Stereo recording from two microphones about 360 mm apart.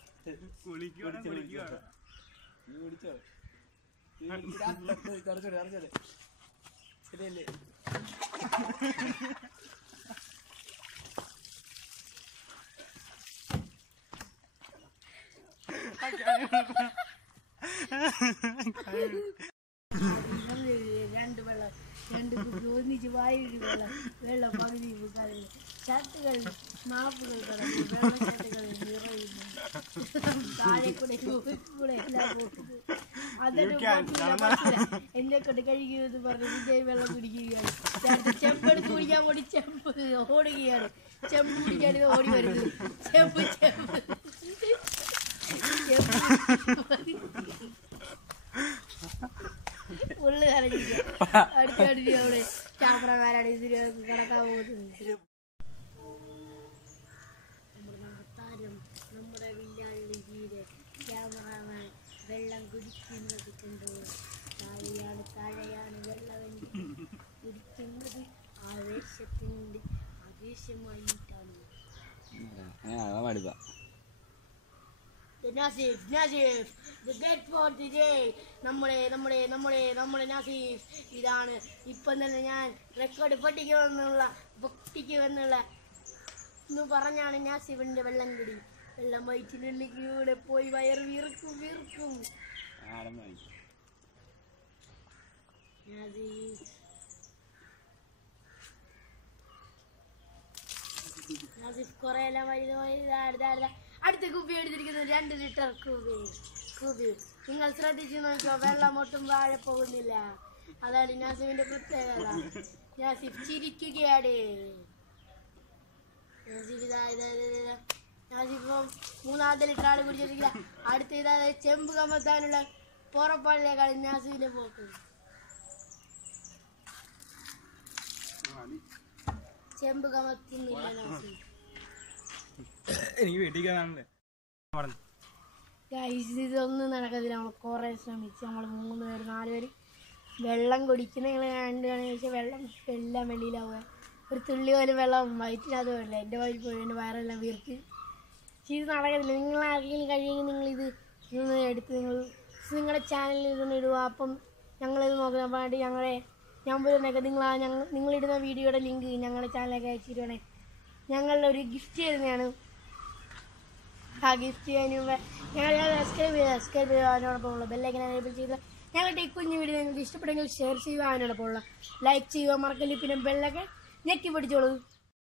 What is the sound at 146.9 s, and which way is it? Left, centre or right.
Speech, centre.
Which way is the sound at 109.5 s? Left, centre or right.
Left.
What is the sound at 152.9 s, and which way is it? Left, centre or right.
Speech, centre.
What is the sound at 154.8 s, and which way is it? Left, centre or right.
Speech, centre.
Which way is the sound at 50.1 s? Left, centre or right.
Left.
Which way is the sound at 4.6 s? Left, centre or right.
Left.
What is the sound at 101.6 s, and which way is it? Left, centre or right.
Speech, left.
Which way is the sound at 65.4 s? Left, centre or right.
Left.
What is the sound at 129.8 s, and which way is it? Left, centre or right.
A woman's voice, left.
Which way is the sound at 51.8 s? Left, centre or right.
Left.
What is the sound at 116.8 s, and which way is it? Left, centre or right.
A woman's voice, left.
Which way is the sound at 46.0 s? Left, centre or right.
Centre.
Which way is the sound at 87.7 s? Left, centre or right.
Left.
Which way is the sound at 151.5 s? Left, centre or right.
Centre.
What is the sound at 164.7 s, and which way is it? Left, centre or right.
Speech, centre.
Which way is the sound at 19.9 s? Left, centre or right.
Left.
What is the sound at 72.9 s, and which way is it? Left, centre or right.
A woman's voice, left.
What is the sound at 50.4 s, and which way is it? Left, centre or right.
A woman's voice, left.